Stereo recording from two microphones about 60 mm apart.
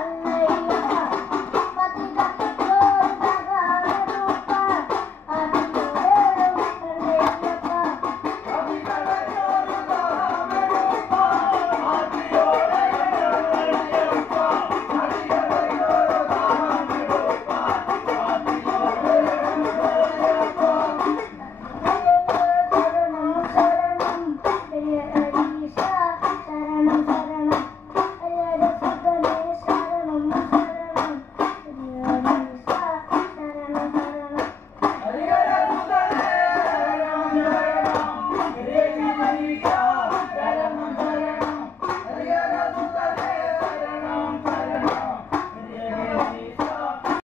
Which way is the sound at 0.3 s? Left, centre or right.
Left.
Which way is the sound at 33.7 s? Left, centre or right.
Left.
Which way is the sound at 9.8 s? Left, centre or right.
Left.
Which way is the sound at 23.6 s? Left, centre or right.
Left.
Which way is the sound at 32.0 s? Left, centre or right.
Left.